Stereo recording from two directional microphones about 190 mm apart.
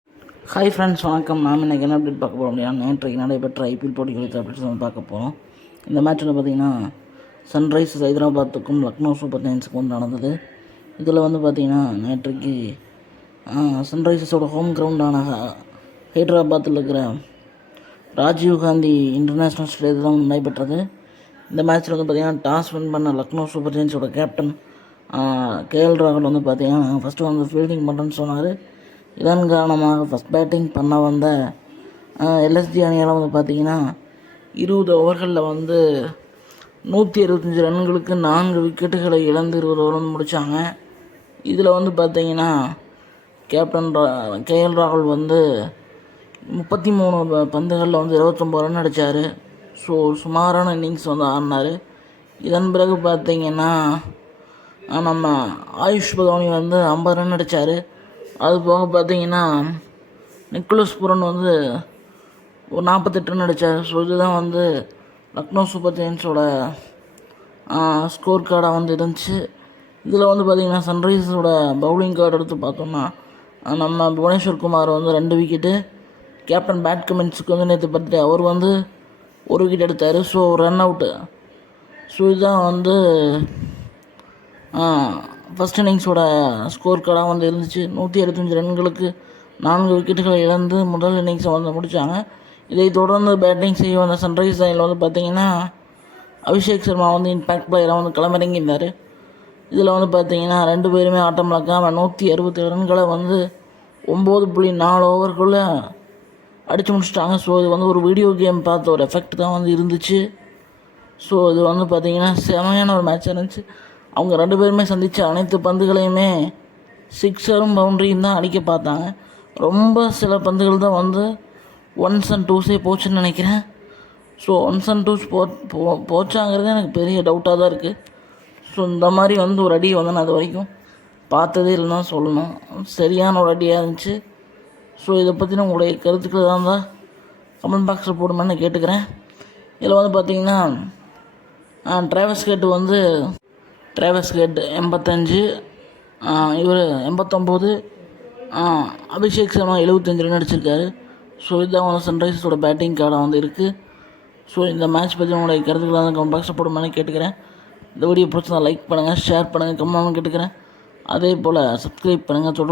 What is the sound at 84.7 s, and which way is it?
Speech, 25° left (ahead or behind).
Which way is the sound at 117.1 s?
35° left (ahead or behind).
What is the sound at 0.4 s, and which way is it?
A man's voice, 10° left (ahead or behind).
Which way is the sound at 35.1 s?
Centre (ahead or behind).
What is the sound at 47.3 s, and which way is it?
Speech, 15° left (ahead or behind).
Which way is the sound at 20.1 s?
5° left (ahead or behind).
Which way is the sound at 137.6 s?
15° left (ahead or behind).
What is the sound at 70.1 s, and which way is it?
A man's voice, 20° left (ahead or behind).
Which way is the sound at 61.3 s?
5° left (ahead or behind).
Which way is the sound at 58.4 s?
5° left (ahead or behind).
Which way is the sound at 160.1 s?
30° left (ahead or behind).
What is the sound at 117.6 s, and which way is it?
A man's voice, 15° left (ahead or behind).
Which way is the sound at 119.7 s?
15° left (ahead or behind).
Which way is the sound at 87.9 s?
20° left (ahead or behind).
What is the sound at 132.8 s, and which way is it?
Speech, 25° left (ahead or behind).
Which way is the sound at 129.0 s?
10° left (ahead or behind).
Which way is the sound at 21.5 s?
Centre (ahead or behind).